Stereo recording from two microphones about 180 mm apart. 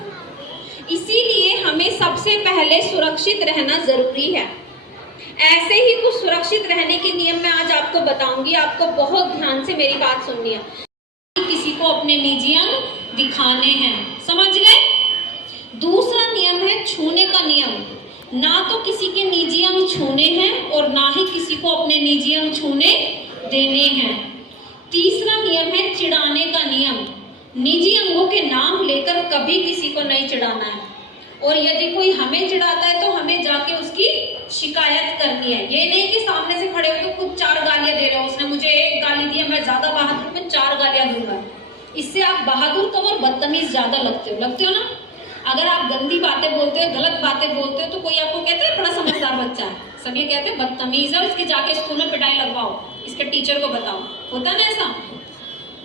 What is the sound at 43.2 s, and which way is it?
A woman's voice, 40° left (ahead or behind).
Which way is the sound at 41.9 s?
55° left (ahead or behind).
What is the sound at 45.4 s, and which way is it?
A woman's voice, 40° left (ahead or behind).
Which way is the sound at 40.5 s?
70° left (ahead or behind).